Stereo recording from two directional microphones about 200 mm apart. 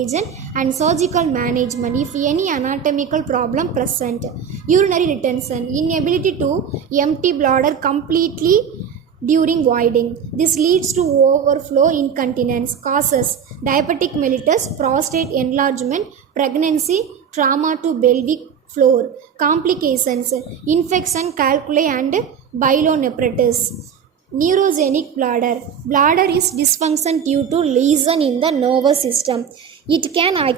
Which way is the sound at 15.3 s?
40° right (ahead or behind).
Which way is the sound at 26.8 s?
35° right (ahead or behind).